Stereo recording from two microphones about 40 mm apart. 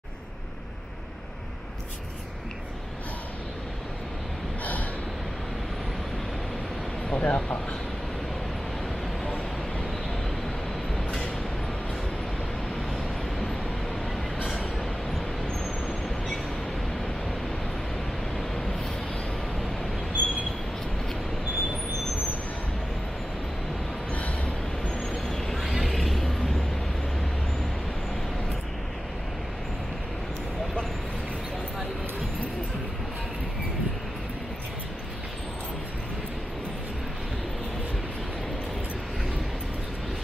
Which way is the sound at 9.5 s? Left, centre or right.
Centre.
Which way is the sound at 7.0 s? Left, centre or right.
Left.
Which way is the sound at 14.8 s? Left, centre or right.
Centre.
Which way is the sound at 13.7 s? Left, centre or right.
Centre.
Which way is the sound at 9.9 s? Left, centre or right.
Centre.